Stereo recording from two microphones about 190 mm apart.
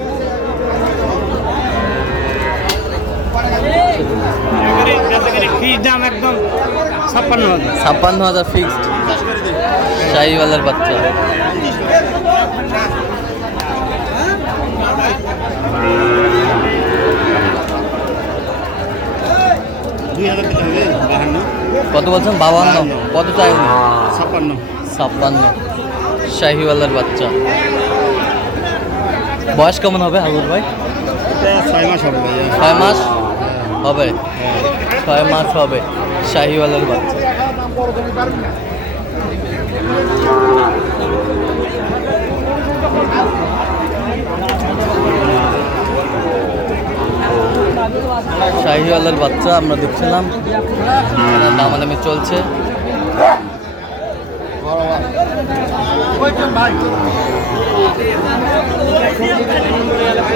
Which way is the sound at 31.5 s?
55° right (ahead or behind).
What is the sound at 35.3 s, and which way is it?
A man's voice, 10° left (ahead or behind).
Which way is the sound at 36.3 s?
5° right (ahead or behind).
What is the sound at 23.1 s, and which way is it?
Speech, 5° right (ahead or behind).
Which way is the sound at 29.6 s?
Centre (ahead or behind).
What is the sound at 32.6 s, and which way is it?
Speech, centre (ahead or behind).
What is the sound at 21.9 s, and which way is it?
Speech, 5° left (ahead or behind).